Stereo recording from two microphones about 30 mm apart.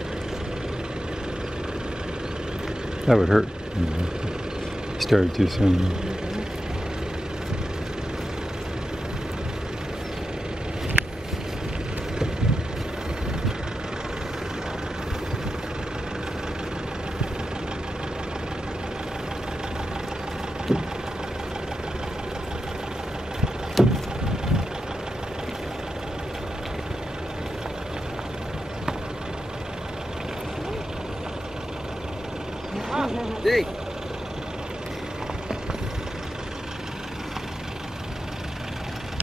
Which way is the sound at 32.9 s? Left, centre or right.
Centre.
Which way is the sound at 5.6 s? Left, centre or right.
Right.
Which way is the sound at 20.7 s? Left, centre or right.
Centre.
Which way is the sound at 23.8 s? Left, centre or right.
Centre.